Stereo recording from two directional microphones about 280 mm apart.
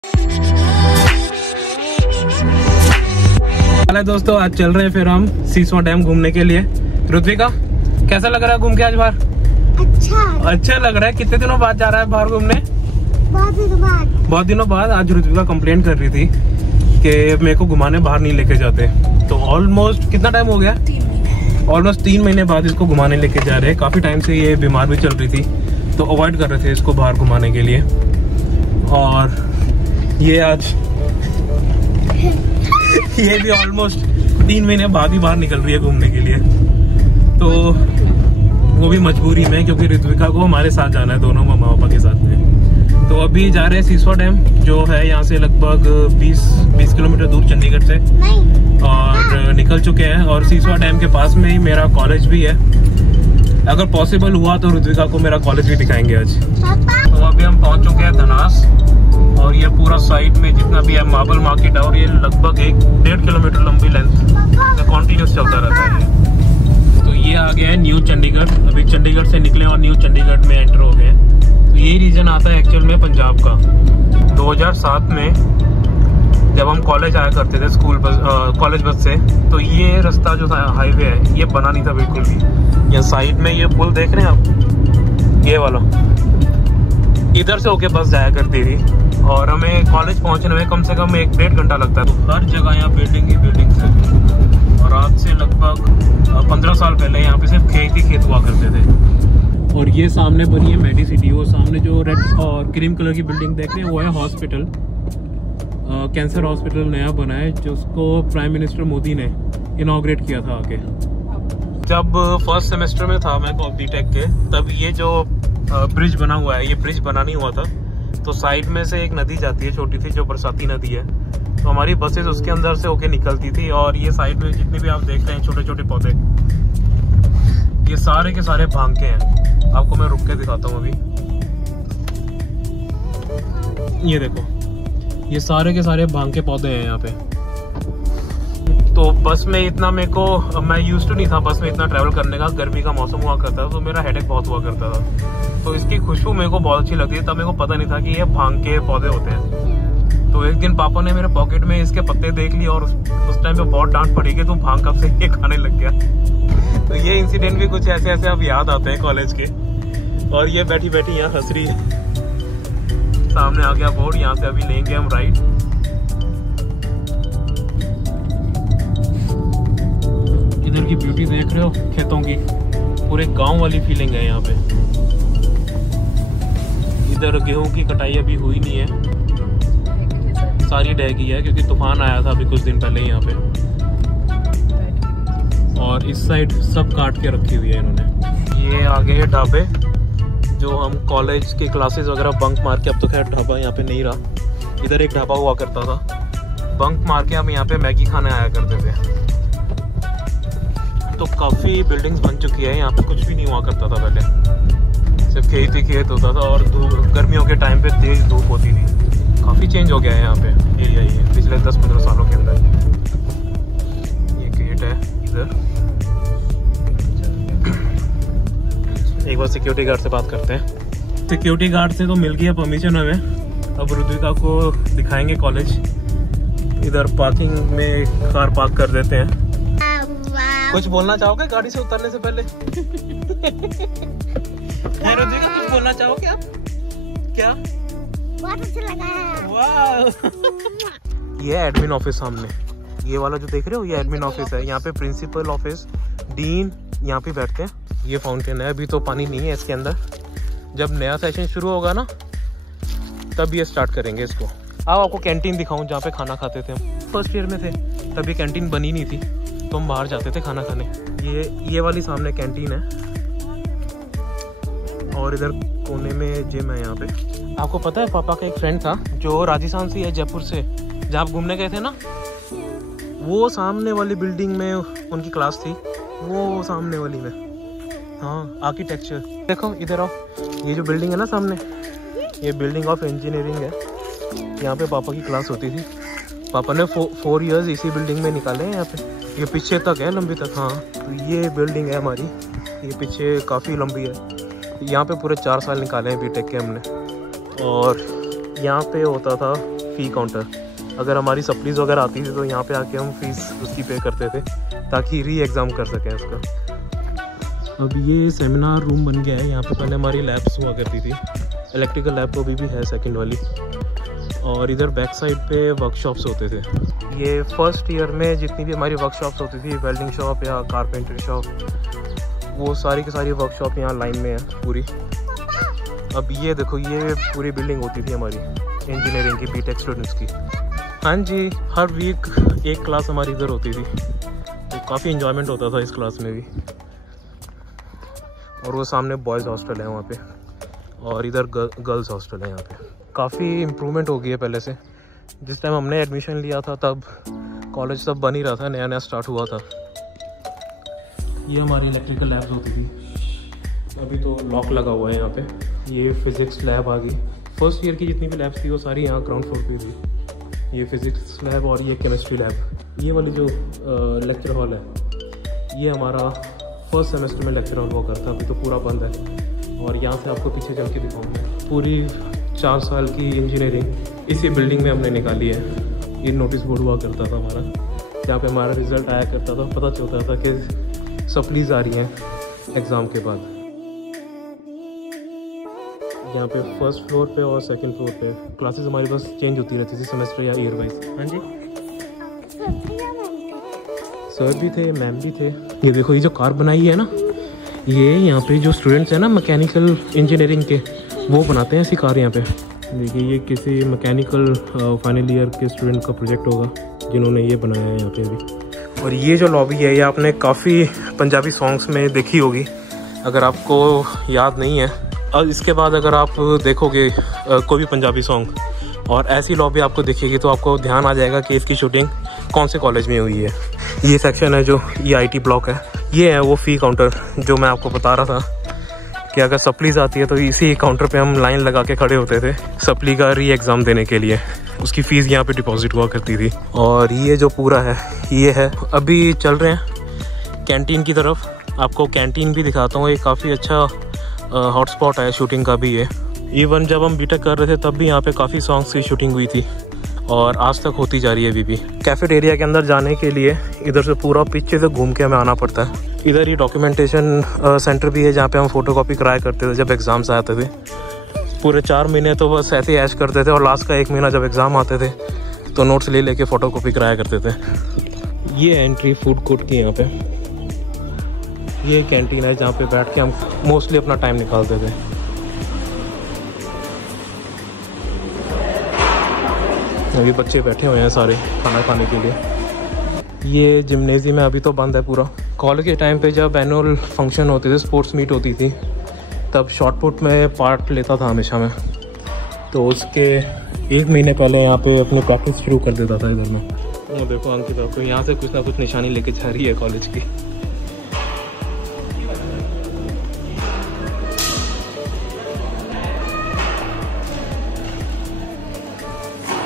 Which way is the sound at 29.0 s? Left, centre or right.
Centre.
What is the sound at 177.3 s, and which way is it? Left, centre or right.
Speech, centre.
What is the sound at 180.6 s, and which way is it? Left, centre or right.
Speech, centre.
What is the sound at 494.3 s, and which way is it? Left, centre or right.
Speech, centre.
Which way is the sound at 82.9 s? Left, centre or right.
Centre.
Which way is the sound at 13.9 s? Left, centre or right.
Centre.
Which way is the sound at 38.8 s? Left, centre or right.
Centre.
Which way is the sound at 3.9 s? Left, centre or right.
Centre.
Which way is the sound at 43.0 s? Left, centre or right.
Centre.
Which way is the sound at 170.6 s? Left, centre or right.
Centre.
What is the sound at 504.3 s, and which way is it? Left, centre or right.
Music, centre.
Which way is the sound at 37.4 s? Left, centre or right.
Centre.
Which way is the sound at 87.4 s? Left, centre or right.
Centre.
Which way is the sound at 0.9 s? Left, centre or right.
Centre.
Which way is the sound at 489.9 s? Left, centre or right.
Centre.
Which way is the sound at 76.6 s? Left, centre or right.
Centre.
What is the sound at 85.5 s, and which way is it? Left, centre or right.
Speech, centre.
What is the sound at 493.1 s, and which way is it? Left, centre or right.
Speech, centre.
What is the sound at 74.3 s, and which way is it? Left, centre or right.
Speech, centre.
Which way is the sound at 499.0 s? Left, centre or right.
Centre.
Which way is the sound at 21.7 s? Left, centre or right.
Centre.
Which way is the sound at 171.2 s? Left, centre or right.
Centre.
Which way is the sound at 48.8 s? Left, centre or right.
Centre.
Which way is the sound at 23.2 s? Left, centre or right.
Centre.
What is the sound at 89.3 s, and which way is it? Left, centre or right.
Speech, centre.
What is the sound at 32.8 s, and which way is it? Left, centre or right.
Speech, centre.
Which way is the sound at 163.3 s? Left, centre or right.
Centre.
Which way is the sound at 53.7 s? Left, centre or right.
Centre.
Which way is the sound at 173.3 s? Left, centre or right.
Centre.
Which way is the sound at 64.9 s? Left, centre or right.
Centre.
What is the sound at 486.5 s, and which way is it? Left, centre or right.
A man's voice, centre.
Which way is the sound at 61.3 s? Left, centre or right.
Centre.